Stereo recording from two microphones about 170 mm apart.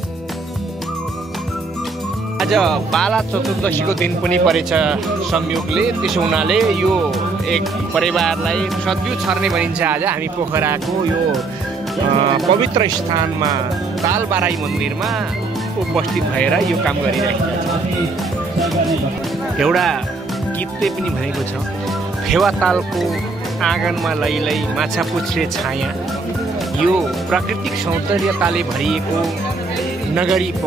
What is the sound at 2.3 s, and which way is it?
Speech, centre (ahead or behind).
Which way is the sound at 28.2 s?
5° right (ahead or behind).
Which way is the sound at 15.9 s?
5° left (ahead or behind).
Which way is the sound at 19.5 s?
Centre (ahead or behind).